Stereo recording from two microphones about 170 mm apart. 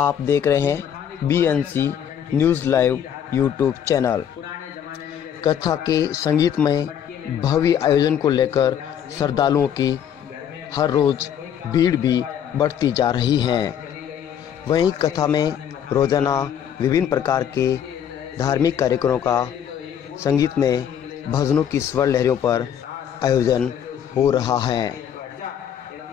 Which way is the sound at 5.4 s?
20° left (ahead or behind).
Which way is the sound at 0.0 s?
15° left (ahead or behind).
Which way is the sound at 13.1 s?
25° left (ahead or behind).